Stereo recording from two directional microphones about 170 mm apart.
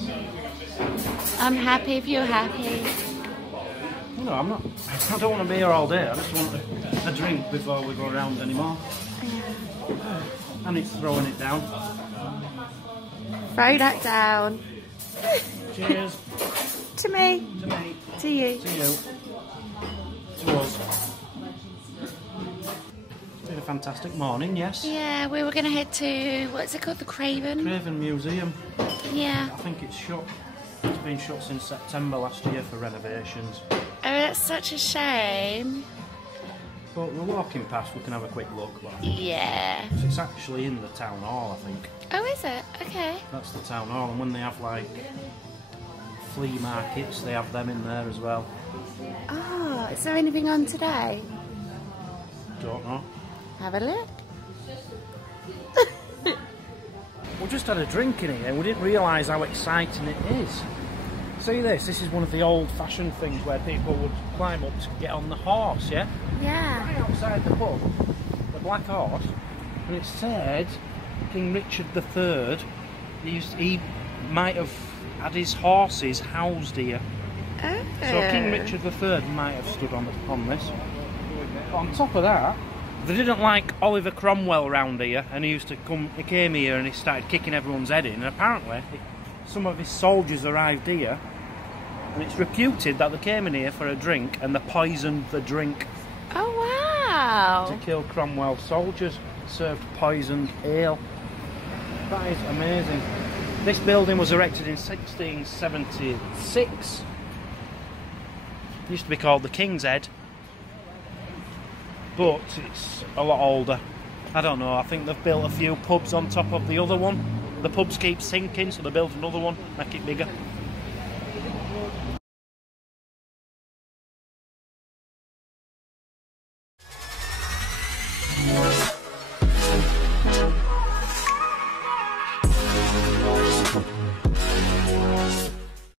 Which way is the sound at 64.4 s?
Centre (ahead or behind).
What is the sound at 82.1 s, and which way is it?
Speech, 30° left (ahead or behind).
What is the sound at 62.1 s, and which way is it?
Speech, 30° left (ahead or behind).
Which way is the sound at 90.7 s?
20° left (ahead or behind).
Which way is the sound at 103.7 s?
20° left (ahead or behind).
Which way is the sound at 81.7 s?
15° left (ahead or behind).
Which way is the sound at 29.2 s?
Centre (ahead or behind).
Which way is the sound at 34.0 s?
Centre (ahead or behind).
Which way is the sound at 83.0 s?
5° left (ahead or behind).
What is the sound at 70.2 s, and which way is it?
Speech, 20° left (ahead or behind).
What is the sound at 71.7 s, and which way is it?
Speech, 10° left (ahead or behind).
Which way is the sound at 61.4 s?
15° left (ahead or behind).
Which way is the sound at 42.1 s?
Centre (ahead or behind).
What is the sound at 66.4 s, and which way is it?
Speech, 10° right (ahead or behind).